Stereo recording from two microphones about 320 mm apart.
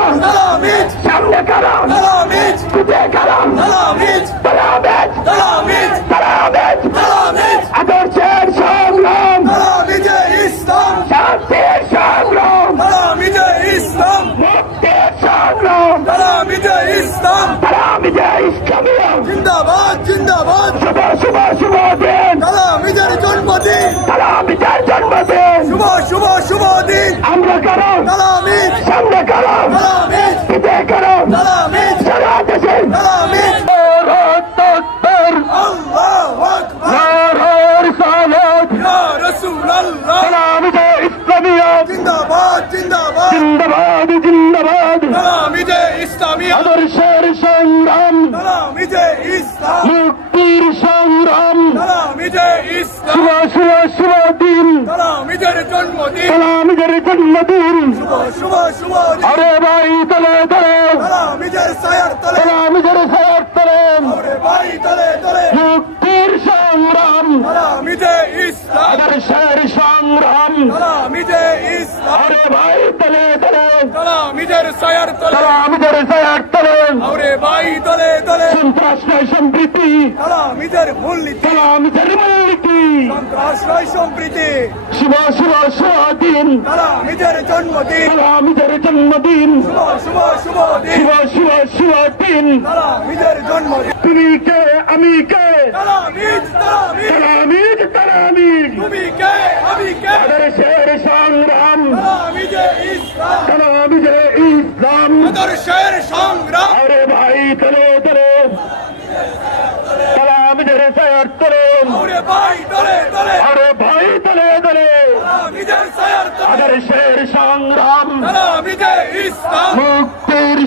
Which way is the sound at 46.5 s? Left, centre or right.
Centre.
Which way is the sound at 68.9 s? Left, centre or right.
Centre.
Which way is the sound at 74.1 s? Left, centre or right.
Centre.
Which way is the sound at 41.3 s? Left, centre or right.
Centre.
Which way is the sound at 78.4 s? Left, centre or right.
Left.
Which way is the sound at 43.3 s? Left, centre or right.
Centre.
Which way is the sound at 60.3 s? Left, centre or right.
Centre.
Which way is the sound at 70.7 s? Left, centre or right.
Centre.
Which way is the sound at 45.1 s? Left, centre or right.
Centre.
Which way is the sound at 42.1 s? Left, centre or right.
Centre.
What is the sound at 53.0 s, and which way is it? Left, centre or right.
A man's voice, centre.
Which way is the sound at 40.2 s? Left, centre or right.
Centre.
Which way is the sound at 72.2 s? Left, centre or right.
Left.